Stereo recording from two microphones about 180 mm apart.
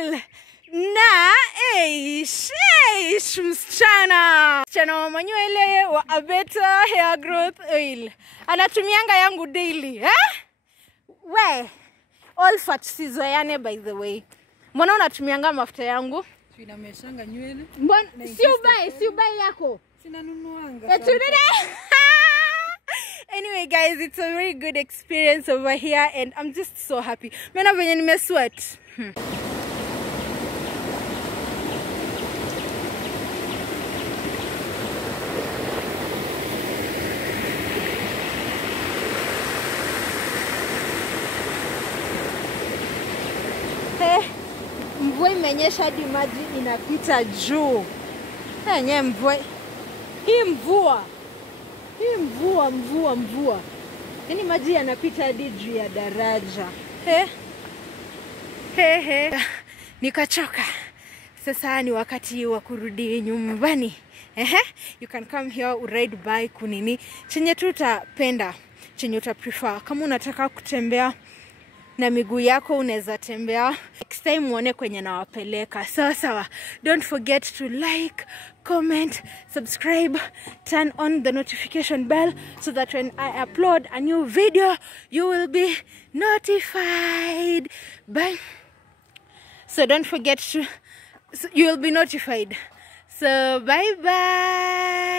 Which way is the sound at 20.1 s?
40° left (ahead or behind).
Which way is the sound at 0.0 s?
10° right (ahead or behind).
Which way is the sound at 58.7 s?
10° right (ahead or behind).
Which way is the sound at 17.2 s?
55° left (ahead or behind).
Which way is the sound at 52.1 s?
40° left (ahead or behind).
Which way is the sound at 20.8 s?
60° left (ahead or behind).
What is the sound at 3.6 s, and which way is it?
A woman's voice, 5° right (ahead or behind).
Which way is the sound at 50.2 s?
35° left (ahead or behind).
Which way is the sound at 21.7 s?
5° right (ahead or behind).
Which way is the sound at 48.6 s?
Centre (ahead or behind).